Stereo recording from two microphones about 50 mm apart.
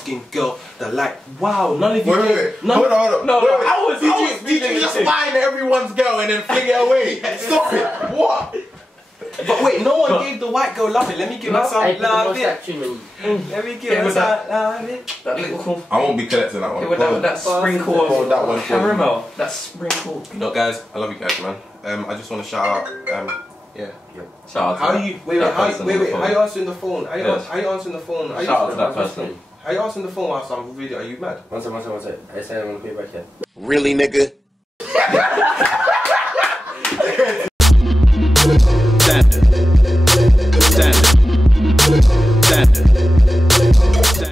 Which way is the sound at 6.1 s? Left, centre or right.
Centre.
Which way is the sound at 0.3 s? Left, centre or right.
Centre.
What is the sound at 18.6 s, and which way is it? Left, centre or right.
Speech, centre.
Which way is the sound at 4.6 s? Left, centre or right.
Centre.